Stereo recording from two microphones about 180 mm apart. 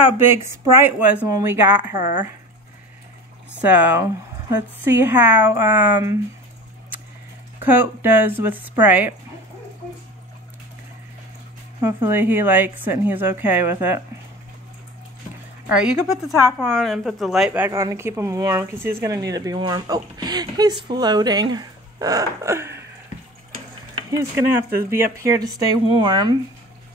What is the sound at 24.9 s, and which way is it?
Speech, 15° right (ahead or behind).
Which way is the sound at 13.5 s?
10° right (ahead or behind).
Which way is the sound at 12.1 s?
10° right (ahead or behind).